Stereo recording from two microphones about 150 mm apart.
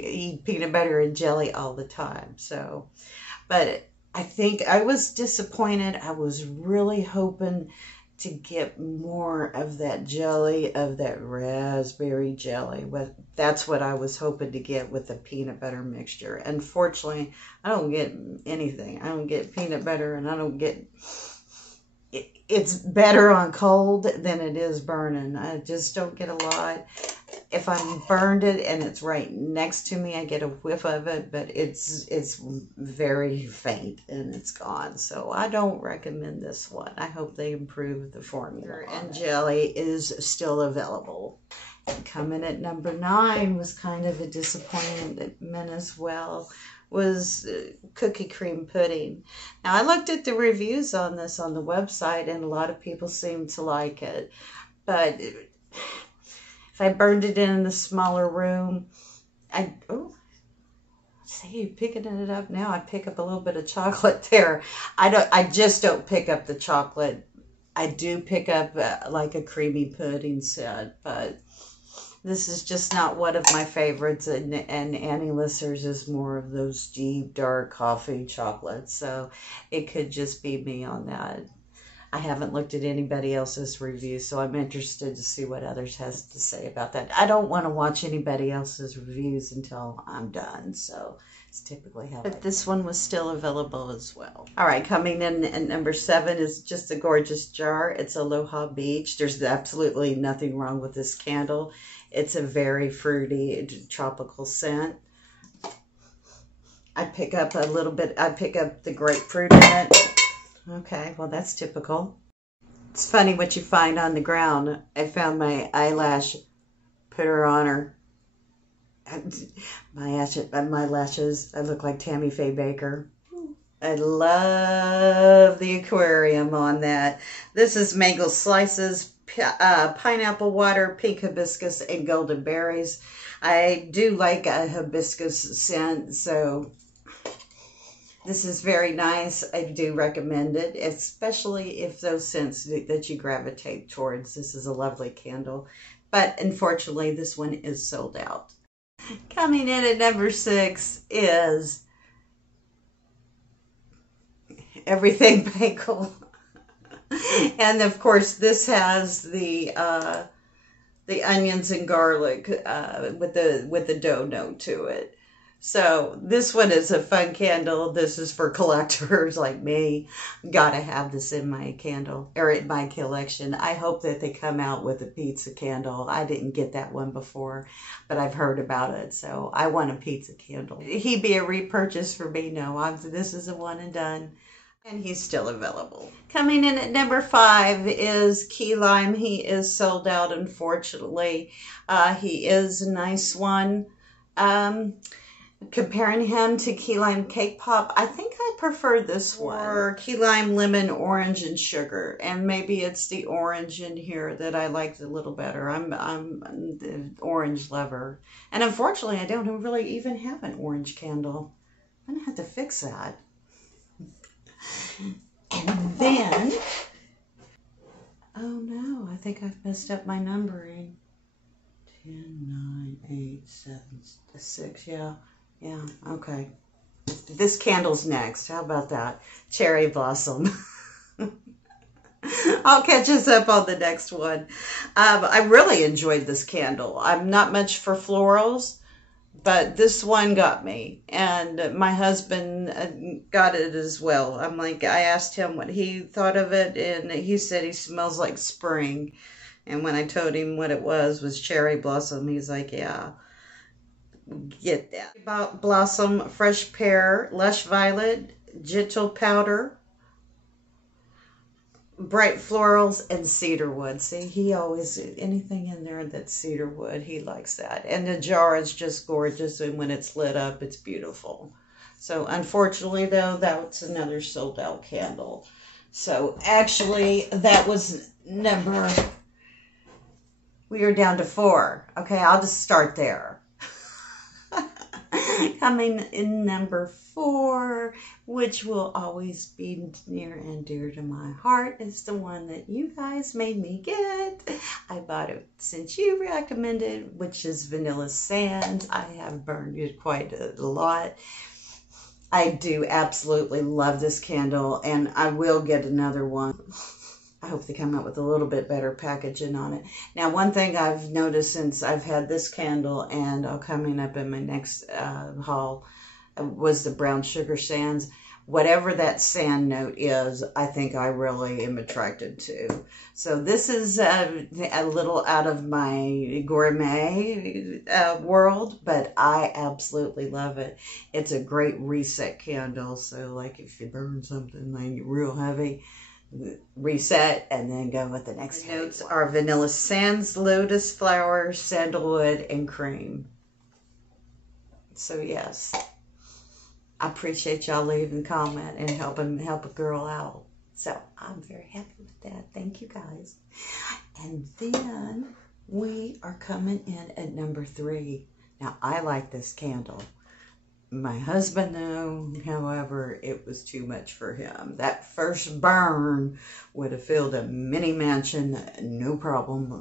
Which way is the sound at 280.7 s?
20° left (ahead or behind).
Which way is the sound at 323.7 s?
10° left (ahead or behind).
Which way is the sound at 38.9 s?
5° left (ahead or behind).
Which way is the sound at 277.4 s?
45° left (ahead or behind).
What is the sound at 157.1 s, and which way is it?
Speech, 5° left (ahead or behind).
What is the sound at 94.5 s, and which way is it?
Speech, 15° left (ahead or behind).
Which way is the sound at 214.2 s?
25° left (ahead or behind).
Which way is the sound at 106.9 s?
20° left (ahead or behind).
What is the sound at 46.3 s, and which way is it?
A woman's voice, 5° left (ahead or behind).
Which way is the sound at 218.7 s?
10° left (ahead or behind).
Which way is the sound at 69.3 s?
10° left (ahead or behind).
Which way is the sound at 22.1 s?
10° left (ahead or behind).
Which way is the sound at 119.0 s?
15° left (ahead or behind).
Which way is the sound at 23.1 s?
5° left (ahead or behind).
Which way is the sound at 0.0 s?
10° left (ahead or behind).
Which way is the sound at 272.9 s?
25° left (ahead or behind).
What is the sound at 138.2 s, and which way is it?
Speech, 10° left (ahead or behind).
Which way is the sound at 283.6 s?
20° left (ahead or behind).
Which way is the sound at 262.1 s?
5° left (ahead or behind).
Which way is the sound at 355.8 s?
20° left (ahead or behind).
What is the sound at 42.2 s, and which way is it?
Speech, 15° left (ahead or behind).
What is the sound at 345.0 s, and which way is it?
A man's voice, 20° left (ahead or behind).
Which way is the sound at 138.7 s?
10° left (ahead or behind).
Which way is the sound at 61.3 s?
10° left (ahead or behind).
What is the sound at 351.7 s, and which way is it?
Speech, 10° left (ahead or behind).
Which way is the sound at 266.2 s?
10° left (ahead or behind).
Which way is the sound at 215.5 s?
50° left (ahead or behind).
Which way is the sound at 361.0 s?
10° left (ahead or behind).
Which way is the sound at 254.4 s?
Centre (ahead or behind).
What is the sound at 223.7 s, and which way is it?
Speech, 25° left (ahead or behind).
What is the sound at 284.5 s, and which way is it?
Speech, 20° left (ahead or behind).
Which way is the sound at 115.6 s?
10° left (ahead or behind).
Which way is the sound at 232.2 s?
15° left (ahead or behind).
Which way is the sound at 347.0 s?
15° left (ahead or behind).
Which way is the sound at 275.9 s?
45° left (ahead or behind).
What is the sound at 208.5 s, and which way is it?
Speech, 5° left (ahead or behind).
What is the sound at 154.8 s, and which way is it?
Speech, 10° left (ahead or behind).